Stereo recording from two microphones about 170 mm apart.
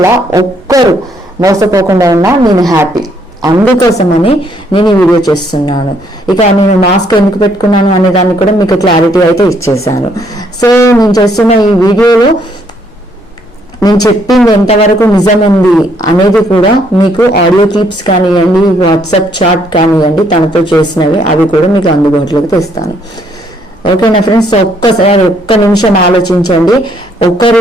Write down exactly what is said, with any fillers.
ఒక్కరు మోసపోకుండా ఉన్నా నేను హ్యాపీ. అందుకోసమని నేను ఈ వీడియో చేస్తున్నాను. ఇక నేను మాస్క్ ఎందుకు పెట్టుకున్నాను అనే దాన్ని కూడా మీకు క్లారిటీ అయితే ఇచ్చేసాను. సో నేను చేస్తున్న ఈ వీడియోలో నేను చెప్పింది ఎంతవరకు నిజం ఉంది అనేది కూడా మీకు ఆడియో క్లిప్స్ కానివ్వండి, వాట్సాప్ చాట్ కానివ్వండి, తనతో చేసినవి అవి కూడా మీకు అందుబాటులోకి తెస్తాను. ఓకేనా ఫ్రెండ్స్, ఒక్కసారి ఒక్క నిమిషం ఆలోచించండి. ఒకరి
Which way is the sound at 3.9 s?
35° left (ahead or behind).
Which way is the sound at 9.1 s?
20° left (ahead or behind).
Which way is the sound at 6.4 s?
40° left (ahead or behind).